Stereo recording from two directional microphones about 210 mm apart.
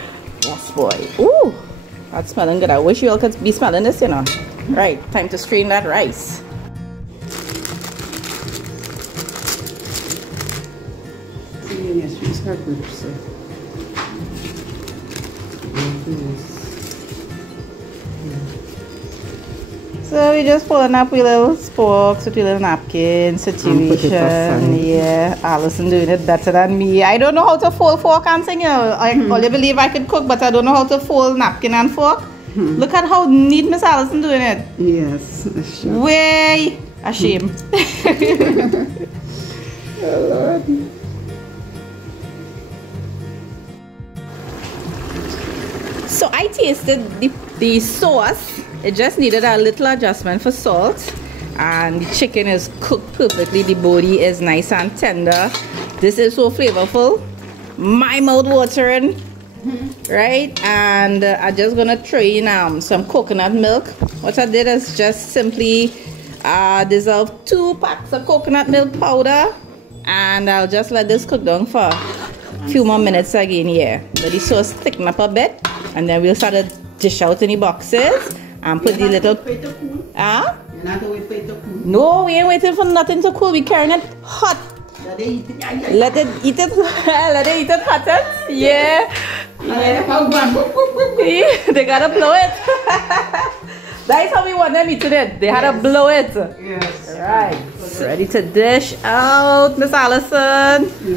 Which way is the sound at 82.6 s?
20° right (ahead or behind).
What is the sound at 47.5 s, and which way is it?
Speech, 45° right (ahead or behind).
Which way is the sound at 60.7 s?
40° right (ahead or behind).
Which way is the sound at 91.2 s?
5° right (ahead or behind).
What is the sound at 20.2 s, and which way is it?
A woman's voice, 5° right (ahead or behind).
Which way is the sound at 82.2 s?
40° right (ahead or behind).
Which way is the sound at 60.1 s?
45° right (ahead or behind).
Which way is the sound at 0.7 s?
5° right (ahead or behind).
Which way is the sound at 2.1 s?
25° right (ahead or behind).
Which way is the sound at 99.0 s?
15° left (ahead or behind).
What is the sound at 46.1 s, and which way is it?
A woman's voice, 35° right (ahead or behind).